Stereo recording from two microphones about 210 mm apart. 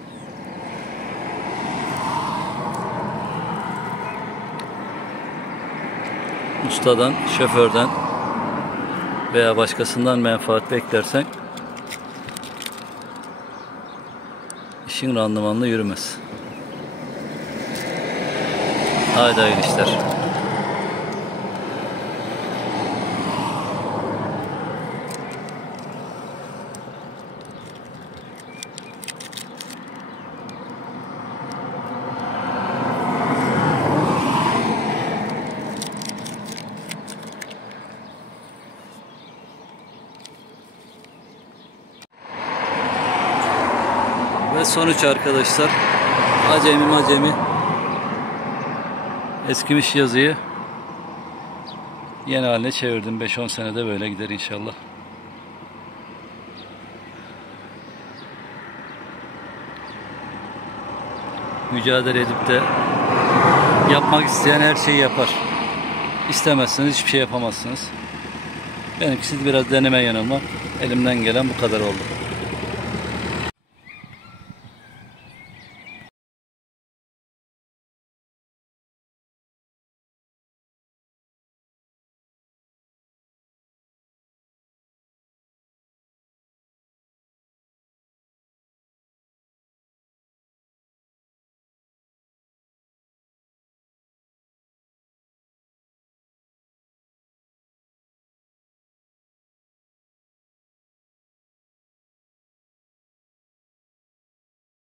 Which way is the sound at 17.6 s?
50° right (ahead or behind).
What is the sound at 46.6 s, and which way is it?
Speech, 10° left (ahead or behind).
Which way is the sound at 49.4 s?
10° left (ahead or behind).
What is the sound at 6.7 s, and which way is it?
Speech, centre (ahead or behind).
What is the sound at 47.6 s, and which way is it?
Vehicle, 35° left (ahead or behind).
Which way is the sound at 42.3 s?
50° right (ahead or behind).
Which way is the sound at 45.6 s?
50° right (ahead or behind).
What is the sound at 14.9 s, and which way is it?
Speech, centre (ahead or behind).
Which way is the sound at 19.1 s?
Centre (ahead or behind).